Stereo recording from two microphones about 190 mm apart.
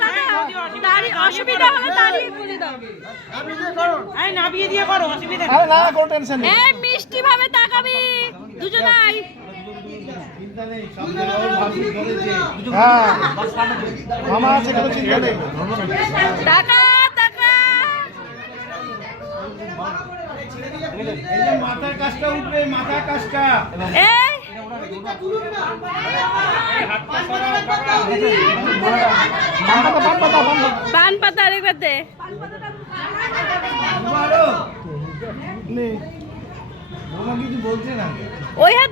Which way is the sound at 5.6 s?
30° right (ahead or behind).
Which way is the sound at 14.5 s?
15° right (ahead or behind).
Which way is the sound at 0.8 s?
20° left (ahead or behind).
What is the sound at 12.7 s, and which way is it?
Speech, 20° right (ahead or behind).